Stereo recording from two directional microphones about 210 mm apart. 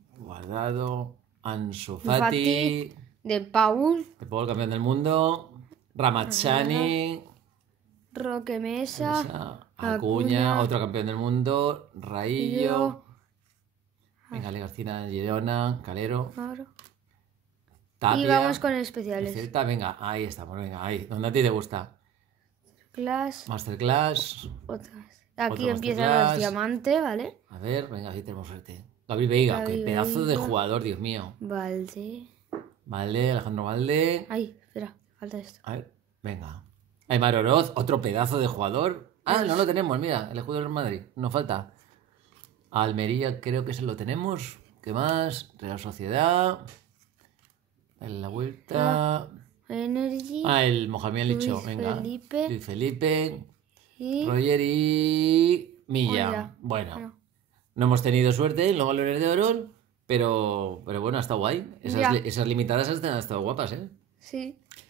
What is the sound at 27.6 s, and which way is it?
Speech, 25° right (ahead or behind).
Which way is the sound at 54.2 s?
30° right (ahead or behind).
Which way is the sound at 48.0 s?
30° right (ahead or behind).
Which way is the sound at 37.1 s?
30° right (ahead or behind).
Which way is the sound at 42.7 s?
25° right (ahead or behind).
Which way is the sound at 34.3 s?
5° right (ahead or behind).